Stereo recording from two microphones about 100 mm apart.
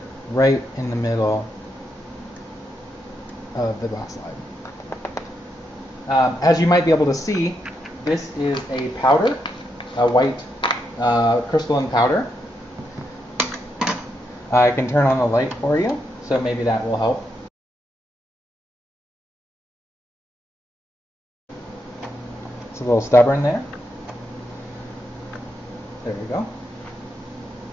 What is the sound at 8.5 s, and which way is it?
Speech, 50° left (ahead or behind).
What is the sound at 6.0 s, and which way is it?
Speech, 40° left (ahead or behind).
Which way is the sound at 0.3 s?
35° left (ahead or behind).